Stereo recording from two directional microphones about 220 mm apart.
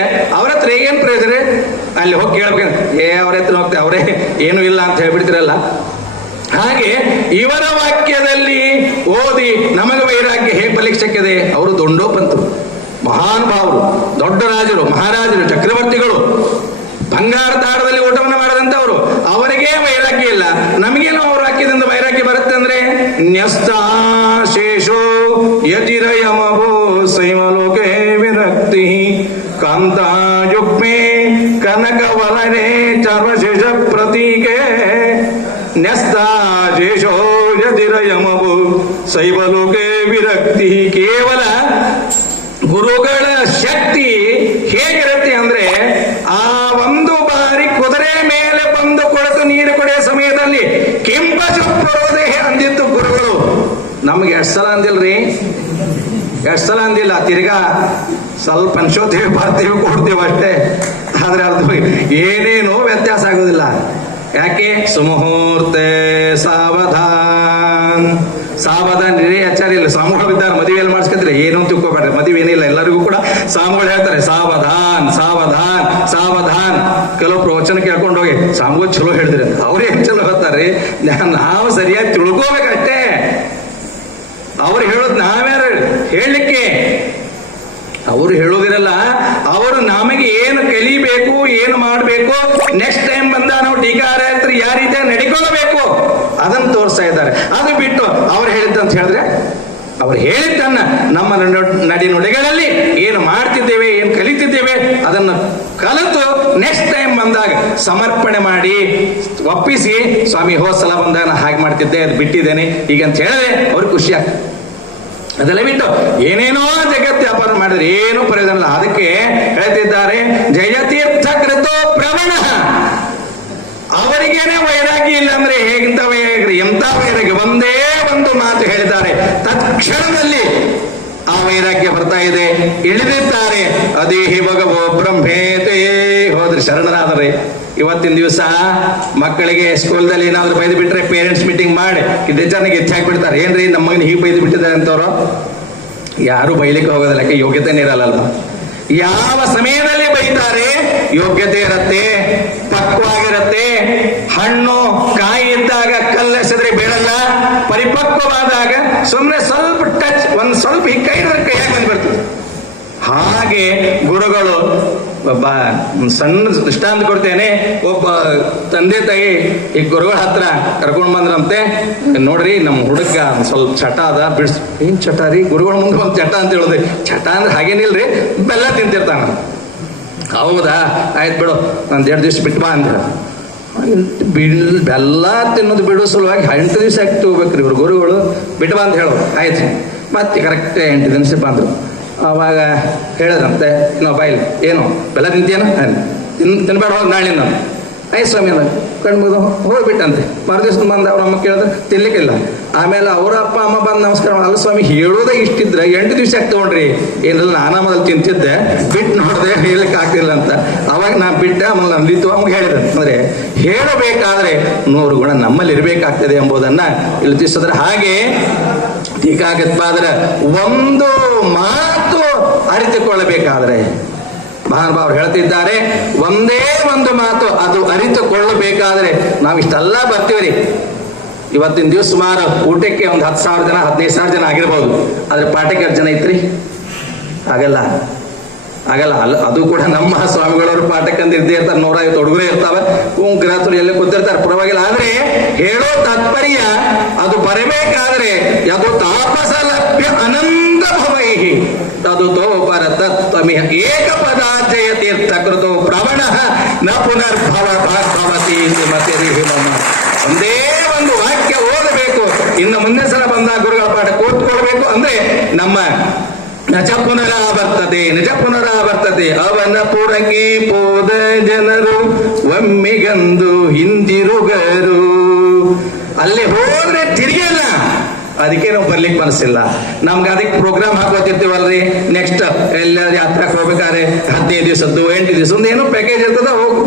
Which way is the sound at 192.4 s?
55° right (ahead or behind).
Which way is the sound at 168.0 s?
55° right (ahead or behind).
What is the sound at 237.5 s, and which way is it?
A man's voice, 55° right (ahead or behind).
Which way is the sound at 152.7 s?
55° right (ahead or behind).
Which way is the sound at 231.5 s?
55° right (ahead or behind).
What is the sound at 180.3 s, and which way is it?
A man's voice, 50° right (ahead or behind).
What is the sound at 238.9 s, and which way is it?
A man's voice, 50° right (ahead or behind).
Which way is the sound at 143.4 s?
55° right (ahead or behind).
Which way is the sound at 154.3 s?
55° right (ahead or behind).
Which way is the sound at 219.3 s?
50° right (ahead or behind).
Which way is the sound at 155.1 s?
55° right (ahead or behind).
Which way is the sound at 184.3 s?
50° right (ahead or behind).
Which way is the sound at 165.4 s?
55° right (ahead or behind).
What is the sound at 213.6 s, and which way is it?
A man's voice, 55° right (ahead or behind).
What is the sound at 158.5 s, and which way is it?
A man's voice, 55° right (ahead or behind).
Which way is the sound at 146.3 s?
55° right (ahead or behind).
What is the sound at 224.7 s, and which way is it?
A man's voice, 50° right (ahead or behind).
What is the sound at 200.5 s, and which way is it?
A man's voice, 50° right (ahead or behind).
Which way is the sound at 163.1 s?
55° right (ahead or behind).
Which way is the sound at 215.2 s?
55° right (ahead or behind).